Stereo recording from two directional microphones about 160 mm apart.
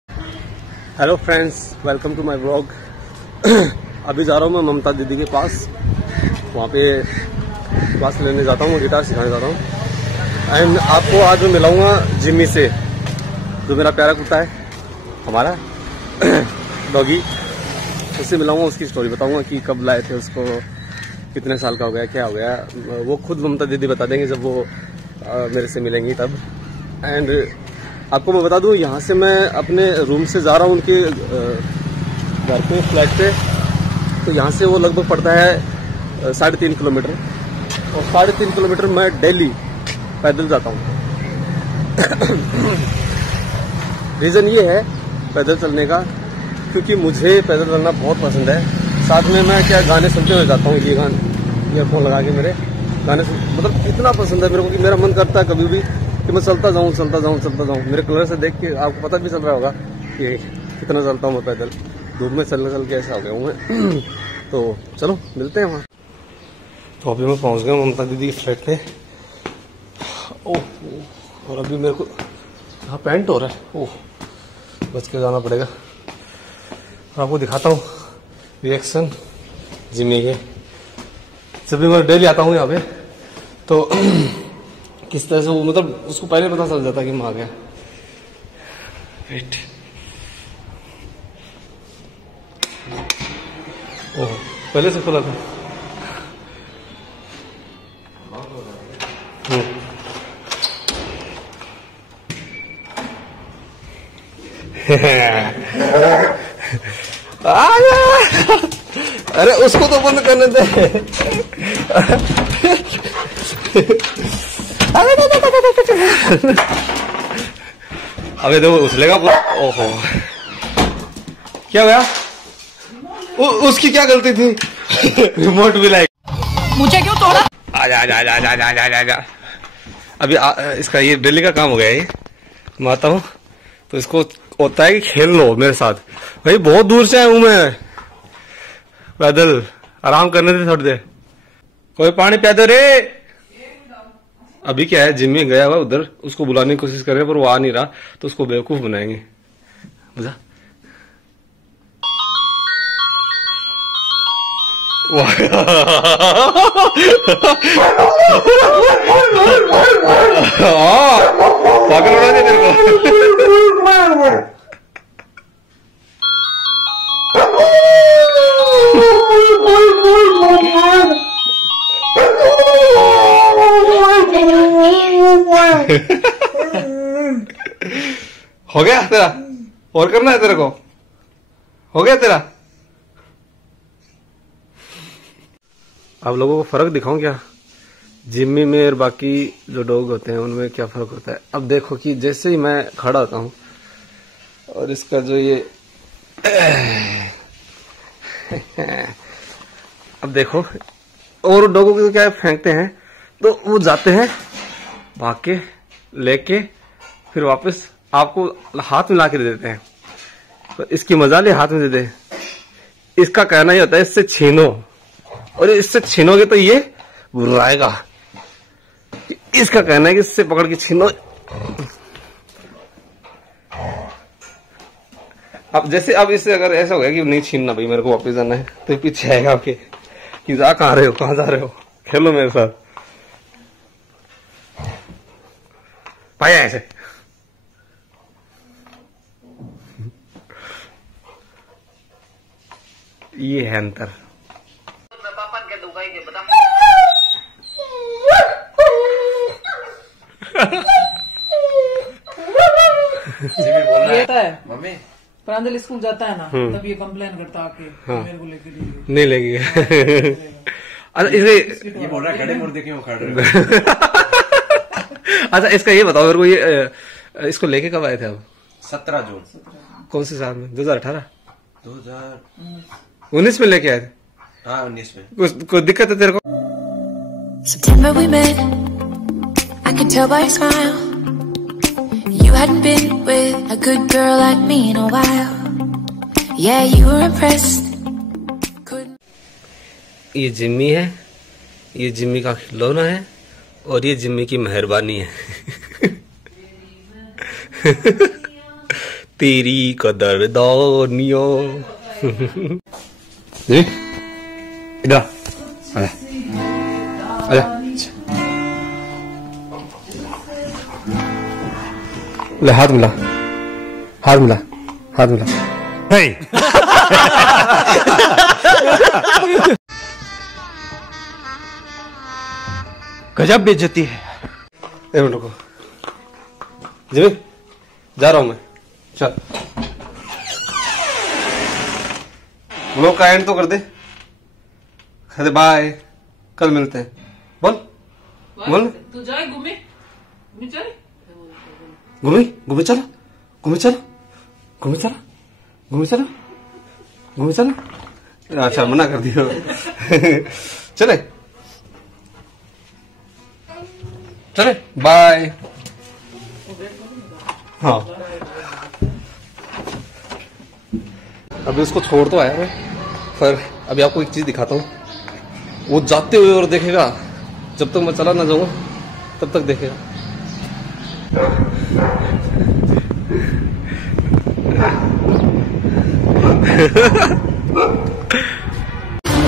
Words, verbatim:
Hello friends, welcome to my vlog. अभी जा रहा हूँ मैं ममता दीदी के पास, वहाँ पे क्लास लेने जाता हूँ, गिटार सिखाने जाता हूँ। एंड आपको आज मैं मिलाऊंगा जिम्मी से, जो मेरा प्यारा कुत्ता है, हमारा डॉगी। उससे मिलाऊंगा, उसकी स्टोरी बताऊंगा कि कब लाए थे उसको, कितने साल का हो गया, क्या हो गया, वो खुद ममता दीदी बता देंगे जब वो आ, मेरे से मिलेंगी तब। एंड आपको मैं बता दूं, यहाँ से मैं अपने रूम से जा रहा हूँ उनके घर पे, फ्लैट पे। तो यहाँ से वो लगभग पड़ता है साढ़े तीन किलोमीटर, और साढ़े तीन किलोमीटर मैं डेली पैदल जाता हूँ। रीज़न ये है पैदल चलने का, क्योंकि मुझे पैदल चलना बहुत पसंद है। साथ में मैं क्या गाने सुनते हुए जाता हूँ, ये गाने ईयरफोन लगा के मेरे गाने सुन, मतलब इतना पसंद है मेरे को कि मेरा मन करता है कभी भी कि मैं चलता जाऊँ चलता जाऊँ चलता जाऊँ। मेरे कलर से देख के आपको पता भी चल रहा होगा कि कितना चलता हूँ मैं पैदल। धूप में चलने चल के ऐसा हो गया हूँ मैं। तो चलो मिलते हैं वहाँ। तो अभी मैं पहुँच गया ममता दीदी के फ्लैट पे। ओह, और अभी मेरे को यहाँ पेंट हो रहा है, ओह बच के जाना पड़ेगा। और आपको दिखाता हूँ रिएक्शन जिम्मी के। जब भी मैं डेली आता हूँ यहाँ पे तो किस तरह से वो, मतलब उसको पहले पता चल जाता कि मैं आ गया। वेट, ओह पहले से खुला था। अरे उसको तो बंद करने दे। अबे देखो उछलेगा पूरा। ओहो, क्या हुआ? उसकी क्या गलती थी? रिमोट भी लाइक मुझे क्यों तोड़ा? आजा आजा आजा आजा आजा आजा। अभी आ, इसका ये डेली का काम हो गया। ये मैं आता हूँ तो इसको होता है कि खेल लो मेरे साथ। भाई बहुत दूर से आया हूँ मैं पैदल, आराम करने दे थोड़ी देर। कोई पानी पिया दो रे। अभी क्या है, जिम्मी गया हुआ उधर, उसको बुलाने की कोशिश कर रहे हैं पर वो आ नहीं रहा, तो उसको बेवकूफ बनाएंगे। बुझा? पागल उड़ा दे तेरे को। हो गया तेरा? और करना है तेरे को? हो गया तेरा? आप लोगों को फर्क दिखाऊं क्या जिम्मी में और बाकी जो डॉग होते हैं उनमें क्या फर्क होता है? अब देखो कि जैसे ही मैं खड़ा होता हूं और इसका जो ये अब देखो, और डॉगों को क्या फेंकते हैं तो वो जाते हैं भाग के लेके, फिर वापस आपको हाथ में ला के दे देते हैं। तो इसकी मजा ले हाथ में दे दे। इसका कहना ही होता है इससे छीनो, और इससे छीनोगे तो ये बुर्राएगा। इसका कहना है कि इससे पकड़ के छीनो। अब जैसे अब इससे अगर ऐसा हो गया कि नहीं छीनना भाई, मेरे को वापस जाना है, तो पीछे आएगा आपके कि जा कहाँ रहे हो, कहाँ जा रहे हो, खेलो मेरे साथ। पाया ऐसे ये है अंतर। मैं पापा के दूंगा ये बता। ये है मम्मी, प्रांजल स्कूल जाता है ना, तब ये कंप्लेन करता आके हाँ। मेरे को लेके नहीं लेगी। अच्छा इसे ये बोल रहा है खड़े मुर्दे क्यों खड़ रहे हो। अच्छा इसका ये बताओ मेरे को, ये इसको लेके कब आए थे अब? सत्रह जून। कौन से साल में? दो हजार अठारह दो हजार उन्नीस में लेके आए थे। हाँ उन्नीस में। कुछ कुछ दिक्कत है तेरे को? September we met, I could tell by your smile. You hadn't been with a good girl like me in a while. Yeah, you were impressed. ये जिम्मी है, ये जिम्मी का खिलौना है, और ये जिम्मी की मेहरबानी है। तेरी कदरदानियों। जी इधर आजा आजा। ले हाथ मिला, हाथ मिला, हाथ मिला। hey! गजब बेइज्जती है। एक मिनट रुको जी, जा रहा हूं मैं। चल व्लॉग का एंड तो कर दे। अरे बाय, कल मिलते हैं। बोल बोल। तू जाए घूमे चले, घूमे घूमे चलो, घूमे चलो, घूमे चलो, घूमे चलो, घूमे चलो। अच्छा मना कर दियो। चले चले बाय। हाँ अभी उसको छोड़ तो आया मैं, पर अभी आपको एक चीज दिखाता हूँ। वो जाते हुए और देखेगा, जब तक मैं चला ना जाऊंगा तब तक देखेगा।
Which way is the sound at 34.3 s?
20° right (ahead or behind).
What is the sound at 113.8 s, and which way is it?
Speech, 50° right (ahead or behind).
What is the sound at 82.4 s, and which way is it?
A man's voice, 5° right (ahead or behind).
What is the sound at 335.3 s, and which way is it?
Speech, centre (ahead or behind).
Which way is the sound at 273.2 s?
20° right (ahead or behind).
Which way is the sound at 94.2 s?
15° right (ahead or behind).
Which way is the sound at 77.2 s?
15° right (ahead or behind).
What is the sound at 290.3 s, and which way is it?
A man's voice, 5° right (ahead or behind).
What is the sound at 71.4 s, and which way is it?
Speech, 25° right (ahead or behind).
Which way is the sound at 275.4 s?
15° right (ahead or behind).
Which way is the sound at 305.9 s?
Centre (ahead or behind).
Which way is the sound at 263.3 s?
15° right (ahead or behind).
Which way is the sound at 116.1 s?
25° right (ahead or behind).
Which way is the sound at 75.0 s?
20° right (ahead or behind).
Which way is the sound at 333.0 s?
Centre (ahead or behind).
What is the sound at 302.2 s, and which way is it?
Speech, centre (ahead or behind).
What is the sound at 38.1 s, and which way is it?
Speech, 25° right (ahead or behind).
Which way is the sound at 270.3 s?
20° right (ahead or behind).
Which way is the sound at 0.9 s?
20° right (ahead or behind).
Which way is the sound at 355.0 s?
5° right (ahead or behind).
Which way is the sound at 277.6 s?
Centre (ahead or behind).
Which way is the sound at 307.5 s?
Centre (ahead or behind).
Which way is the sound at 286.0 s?
Centre (ahead or behind).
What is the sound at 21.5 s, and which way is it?
Speech, 20° right (ahead or behind).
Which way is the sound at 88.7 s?
10° right (ahead or behind).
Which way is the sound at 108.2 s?
20° right (ahead or behind).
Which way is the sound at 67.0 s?
10° right (ahead or behind).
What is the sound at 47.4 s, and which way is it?
Speech, 15° right (ahead or behind).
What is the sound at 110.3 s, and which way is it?
A man's voice, 30° right (ahead or behind).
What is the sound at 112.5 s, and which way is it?
Speech, 30° right (ahead or behind).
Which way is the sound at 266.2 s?
10° right (ahead or behind).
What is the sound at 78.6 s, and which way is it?
Speech, 25° right (ahead or behind).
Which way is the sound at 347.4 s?
10° right (ahead or behind).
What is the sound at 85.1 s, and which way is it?
Speech, 30° right (ahead or behind).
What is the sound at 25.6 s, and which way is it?
Speech, 20° right (ahead or behind).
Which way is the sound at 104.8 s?
10° right (ahead or behind).